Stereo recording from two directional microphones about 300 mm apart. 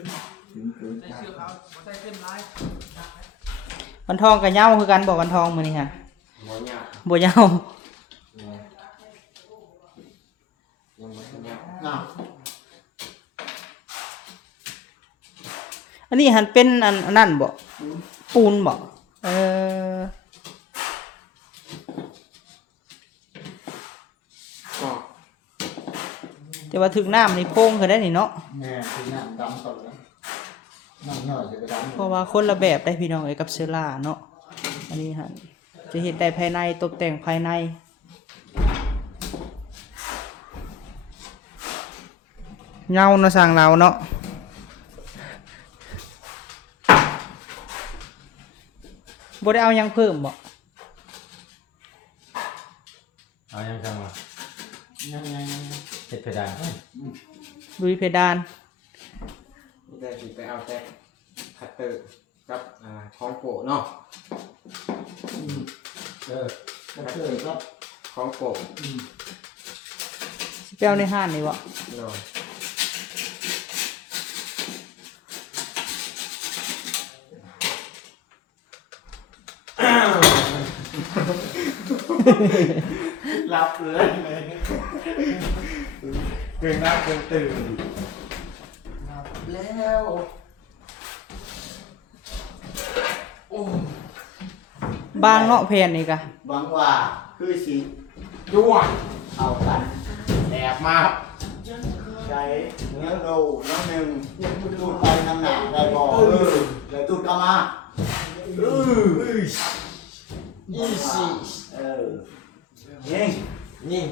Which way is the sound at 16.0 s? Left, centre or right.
Centre.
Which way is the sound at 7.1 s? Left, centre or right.
Centre.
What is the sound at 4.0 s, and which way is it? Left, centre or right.
Speech, centre.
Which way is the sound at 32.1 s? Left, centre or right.
Centre.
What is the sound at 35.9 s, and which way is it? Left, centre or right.
Speech, centre.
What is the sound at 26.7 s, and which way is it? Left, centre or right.
Speech, centre.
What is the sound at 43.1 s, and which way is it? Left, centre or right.
Speech, left.